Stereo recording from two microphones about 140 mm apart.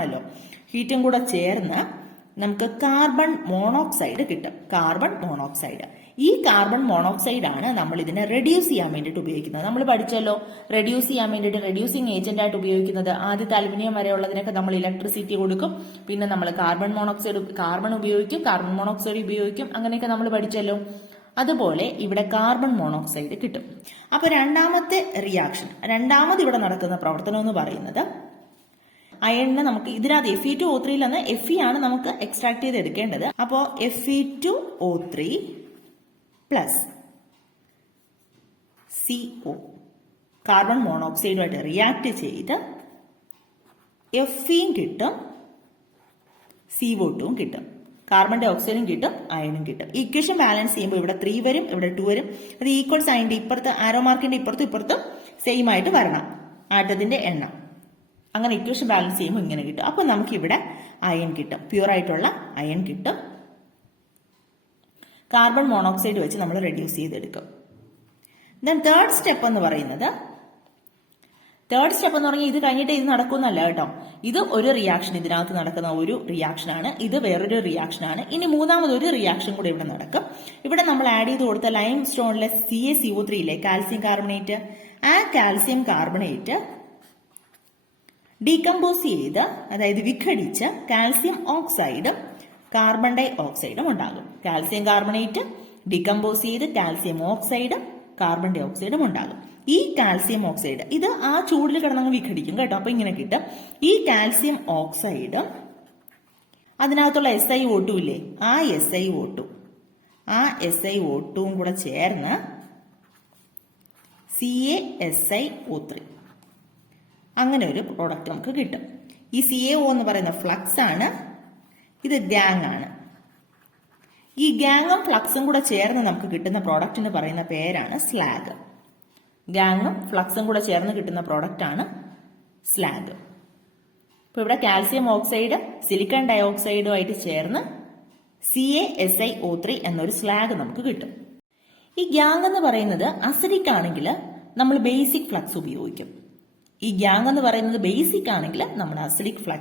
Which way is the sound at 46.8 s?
65° left (ahead or behind).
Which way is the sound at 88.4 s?
60° left (ahead or behind).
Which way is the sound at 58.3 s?
40° left (ahead or behind).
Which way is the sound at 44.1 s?
65° left (ahead or behind).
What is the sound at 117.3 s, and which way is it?
A woman's voice, 70° left (ahead or behind).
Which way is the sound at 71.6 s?
40° left (ahead or behind).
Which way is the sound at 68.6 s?
65° left (ahead or behind).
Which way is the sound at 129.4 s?
45° left (ahead or behind).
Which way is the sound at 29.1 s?
50° left (ahead or behind).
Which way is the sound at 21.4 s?
40° left (ahead or behind).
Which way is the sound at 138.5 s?
55° left (ahead or behind).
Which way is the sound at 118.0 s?
50° left (ahead or behind).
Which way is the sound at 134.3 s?
40° left (ahead or behind).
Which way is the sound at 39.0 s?
65° left (ahead or behind).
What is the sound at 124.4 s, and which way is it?
A woman's voice, 60° left (ahead or behind).